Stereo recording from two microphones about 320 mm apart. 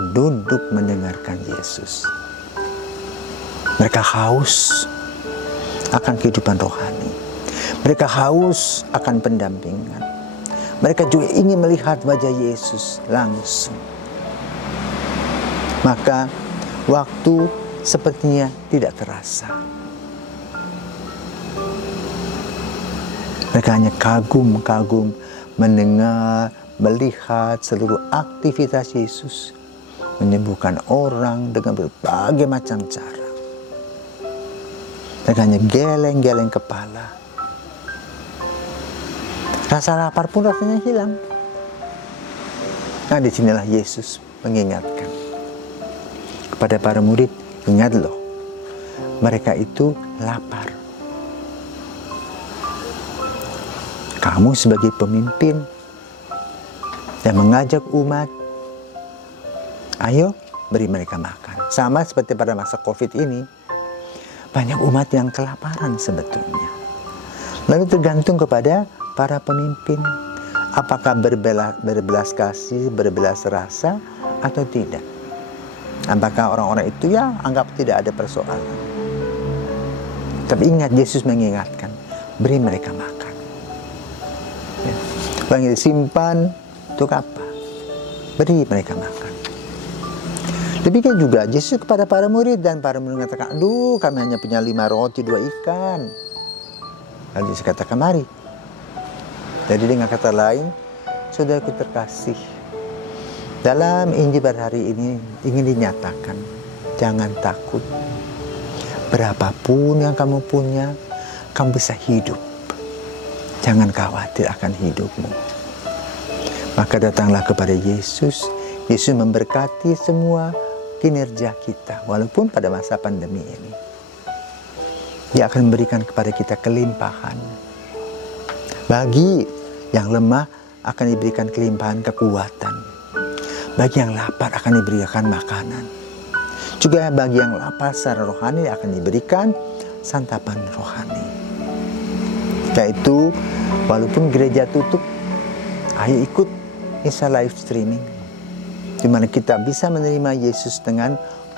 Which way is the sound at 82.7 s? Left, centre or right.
Centre.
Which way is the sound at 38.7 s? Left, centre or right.
Centre.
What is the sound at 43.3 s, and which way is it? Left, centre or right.
Speech, centre.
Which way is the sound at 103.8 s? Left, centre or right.
Centre.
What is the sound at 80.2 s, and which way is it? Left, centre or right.
Speech, centre.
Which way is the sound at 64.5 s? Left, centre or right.
Centre.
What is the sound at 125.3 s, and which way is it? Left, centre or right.
Speech, centre.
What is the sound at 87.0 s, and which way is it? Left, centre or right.
Speech, centre.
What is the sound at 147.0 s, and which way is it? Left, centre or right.
Speech, centre.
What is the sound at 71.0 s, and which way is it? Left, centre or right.
A man's voice, left.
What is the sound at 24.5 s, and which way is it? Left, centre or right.
Speech, centre.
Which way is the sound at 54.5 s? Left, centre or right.
Centre.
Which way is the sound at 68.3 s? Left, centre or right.
Centre.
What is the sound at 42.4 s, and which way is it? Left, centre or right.
Vehicle, centre.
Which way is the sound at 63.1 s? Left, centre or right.
Left.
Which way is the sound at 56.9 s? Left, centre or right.
Centre.